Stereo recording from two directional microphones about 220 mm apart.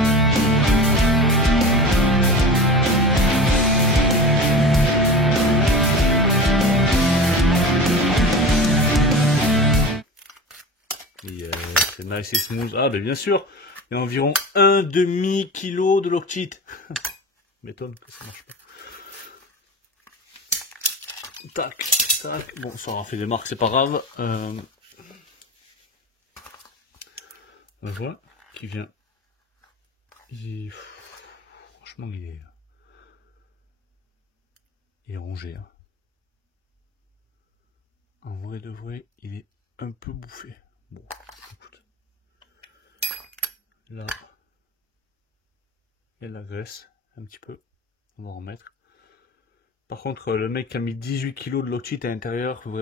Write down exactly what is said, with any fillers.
Yes, c'est nice et smooth. Ah, ben bien sûr, il y a environ un demi kilo de loctite. M'étonne que ça marche pas. Tac, tac. Bon, ça aura fait des marques, c'est pas grave. Euh... On voit qui vient. Il... Franchement, il est, il est rongé. Hein. En vrai de vrai, il est un peu bouffé. Bon, écoute. Là, il y a de la graisse, un petit peu. On va en remettre. Par contre, le mec qui a mis dix-huit kilos de loctite à l'intérieur,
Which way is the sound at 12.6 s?
45° left (ahead or behind).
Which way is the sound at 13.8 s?
45° left (ahead or behind).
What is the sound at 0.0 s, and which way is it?
Music, centre (ahead or behind).